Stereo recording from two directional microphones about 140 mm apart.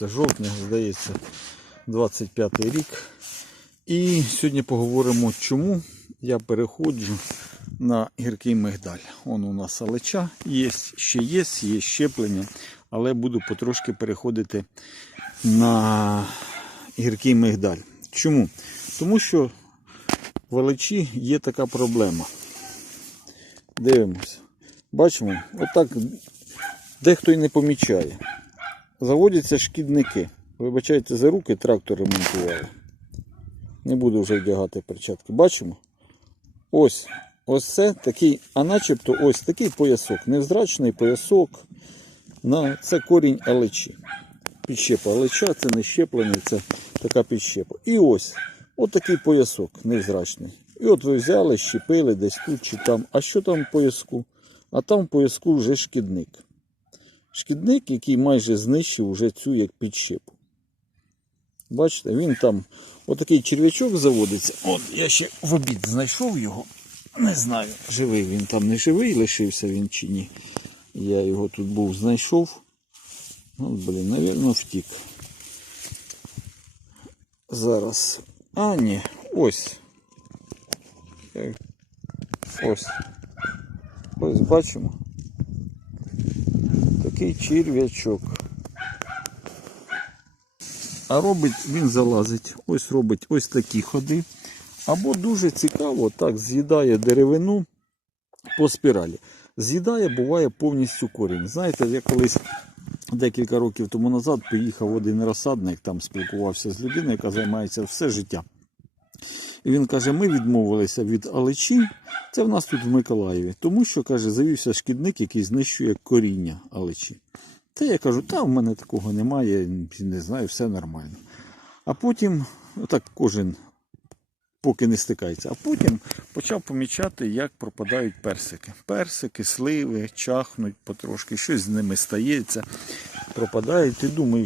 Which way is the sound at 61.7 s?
45° left (ahead or behind).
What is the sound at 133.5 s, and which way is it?
Speech, 20° left (ahead or behind).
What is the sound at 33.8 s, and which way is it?
Speech, 25° left (ahead or behind).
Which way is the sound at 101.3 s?
40° left (ahead or behind).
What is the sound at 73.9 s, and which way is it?
Speech, 45° left (ahead or behind).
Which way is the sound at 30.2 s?
35° left (ahead or behind).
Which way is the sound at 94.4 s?
30° left (ahead or behind).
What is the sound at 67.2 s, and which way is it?
Speech, 45° left (ahead or behind).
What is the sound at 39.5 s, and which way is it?
Speech, 25° left (ahead or behind).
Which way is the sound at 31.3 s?
45° left (ahead or behind).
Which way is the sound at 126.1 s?
10° left (ahead or behind).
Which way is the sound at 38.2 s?
35° left (ahead or behind).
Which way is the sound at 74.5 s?
65° left (ahead or behind).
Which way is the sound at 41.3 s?
35° left (ahead or behind).